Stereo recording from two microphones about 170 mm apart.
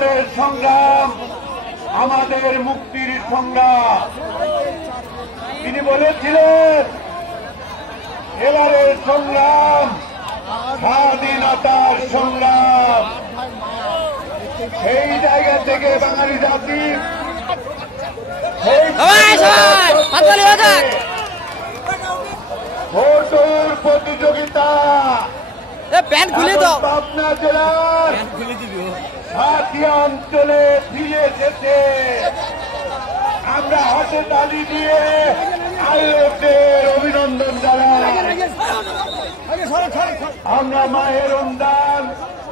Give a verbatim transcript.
সংগ্রাম আমাদের মুক্তির সংগ্রাম। তিনি বলেছিলেন এবারের সংগ্রাম স্বাধীনতার সংগ্রাম। সেই জায়গা থেকে বাঙালি জাতি ভোটের প্রতিযোগিতা পাবনা জেলার হাতিয়া অঞ্চলে ফিরে এসেছে। আমরা হাতে তালি দিয়ে আয়োগদের অভিনন্দন জানাই। আমরা মাহের রমজান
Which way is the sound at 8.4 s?
45° left (ahead or behind).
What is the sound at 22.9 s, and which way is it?
Music, 30° left (ahead or behind).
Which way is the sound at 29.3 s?
35° left (ahead or behind).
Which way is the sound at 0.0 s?
35° left (ahead or behind).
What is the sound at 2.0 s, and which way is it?
A man's voice, 35° left (ahead or behind).